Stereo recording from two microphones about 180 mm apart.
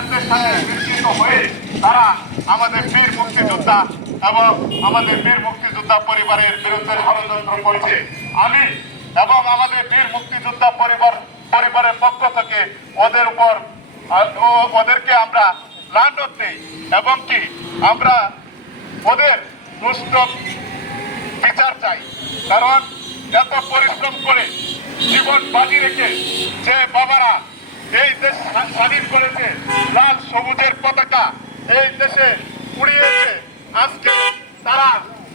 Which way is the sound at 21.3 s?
30° left (ahead or behind).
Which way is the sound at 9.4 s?
25° left (ahead or behind).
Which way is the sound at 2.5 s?
50° left (ahead or behind).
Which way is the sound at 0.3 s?
25° left (ahead or behind).